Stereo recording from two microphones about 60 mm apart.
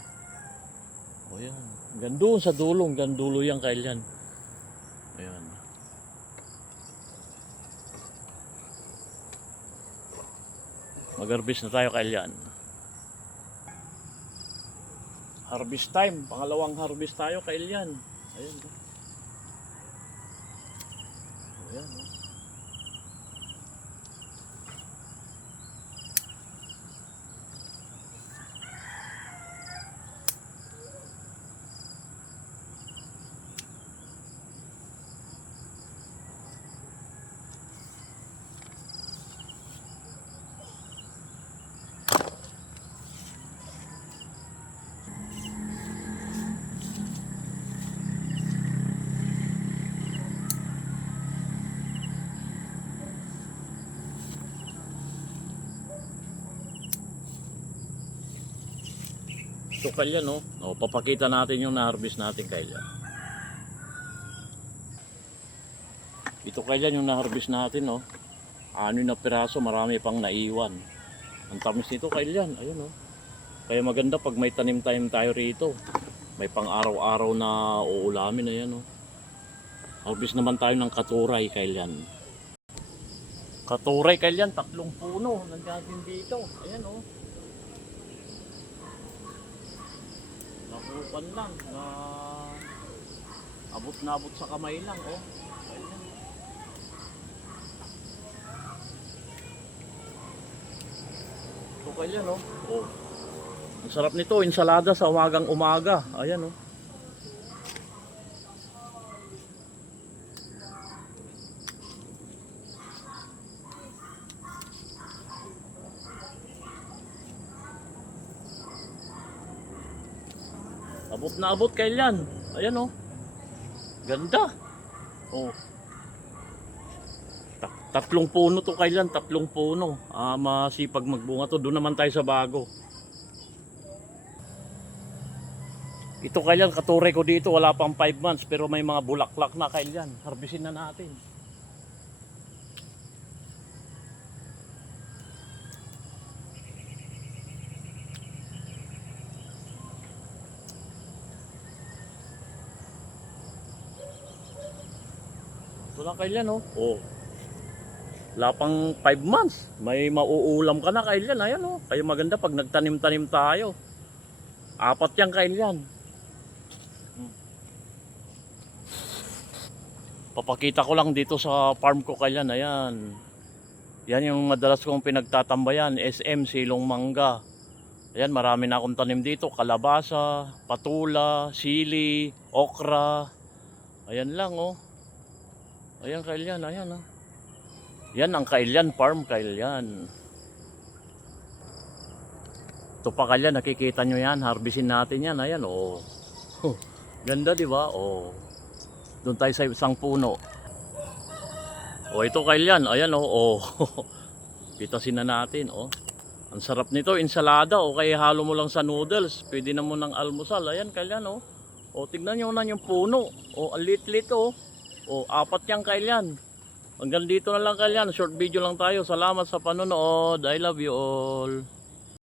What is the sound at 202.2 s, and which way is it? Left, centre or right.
Speech, centre.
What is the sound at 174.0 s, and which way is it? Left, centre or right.
Speech, left.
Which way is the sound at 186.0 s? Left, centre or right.
Centre.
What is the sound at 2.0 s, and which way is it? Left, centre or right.
Insect, right.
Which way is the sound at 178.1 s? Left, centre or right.
Left.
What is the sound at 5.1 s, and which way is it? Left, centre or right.
Cricket, centre.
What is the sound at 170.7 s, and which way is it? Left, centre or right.
Speech, centre.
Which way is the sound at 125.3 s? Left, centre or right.
Left.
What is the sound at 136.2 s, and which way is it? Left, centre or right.
Speech, right.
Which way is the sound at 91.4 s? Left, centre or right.
Right.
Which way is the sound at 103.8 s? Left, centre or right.
Right.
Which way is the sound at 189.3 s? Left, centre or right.
Left.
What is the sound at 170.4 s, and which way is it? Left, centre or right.
Speech, centre.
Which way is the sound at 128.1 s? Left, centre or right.
Right.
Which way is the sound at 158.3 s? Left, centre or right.
Right.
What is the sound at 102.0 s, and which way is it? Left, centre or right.
Speech, right.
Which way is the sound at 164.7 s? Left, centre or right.
Right.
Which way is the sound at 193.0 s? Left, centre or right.
Left.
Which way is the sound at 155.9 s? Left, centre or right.
Right.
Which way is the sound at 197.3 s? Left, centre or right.
Left.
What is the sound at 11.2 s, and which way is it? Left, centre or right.
Speech, left.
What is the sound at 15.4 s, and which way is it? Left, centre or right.
Speech, right.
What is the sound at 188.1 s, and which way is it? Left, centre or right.
Speech, left.